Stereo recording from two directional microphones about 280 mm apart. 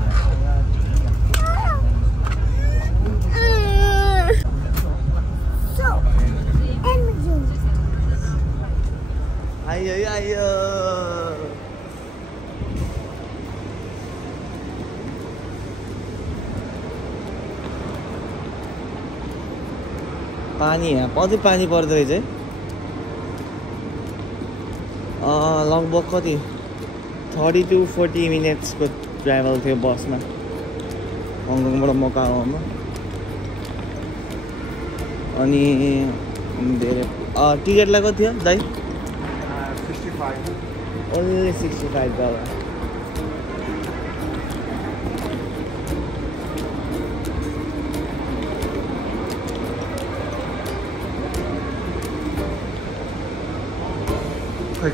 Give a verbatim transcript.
Ayo ayo. पानी यहाँ कति पानी पर्दो रहेछ है। लगभग कति थर्टी टू फोर्टी मिनट्स को ट्राभल थियो बसमा हङकङबाट मकाओमा। अनि धेरै टिकटलाई कति थियो दाइ? Only sixty-five dollars.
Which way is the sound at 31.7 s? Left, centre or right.
Left.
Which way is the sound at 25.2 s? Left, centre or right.
Left.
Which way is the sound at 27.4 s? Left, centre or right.
Left.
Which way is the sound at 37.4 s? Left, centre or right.
Left.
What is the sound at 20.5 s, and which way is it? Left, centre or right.
Speech, left.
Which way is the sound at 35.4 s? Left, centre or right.
Left.